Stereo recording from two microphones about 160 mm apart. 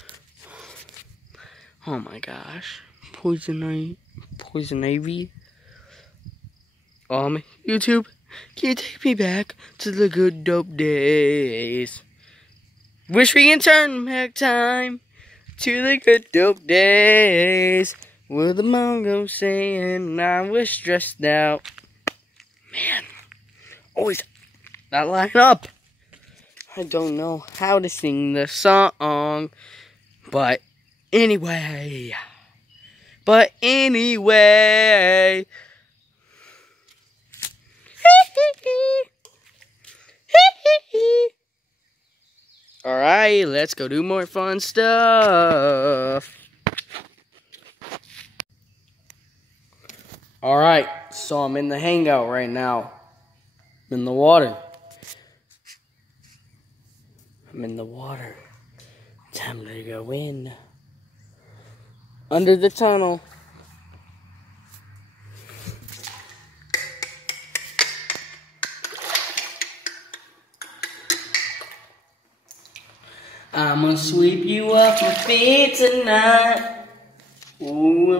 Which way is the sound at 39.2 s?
5° left (ahead or behind).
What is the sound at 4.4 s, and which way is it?
Speech, 35° left (ahead or behind).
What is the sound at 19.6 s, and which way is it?
Speech, 10° left (ahead or behind).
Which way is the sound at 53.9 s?
10° left (ahead or behind).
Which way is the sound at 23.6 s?
15° left (ahead or behind).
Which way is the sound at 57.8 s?
45° left (ahead or behind).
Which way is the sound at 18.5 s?
30° left (ahead or behind).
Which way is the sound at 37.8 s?
10° left (ahead or behind).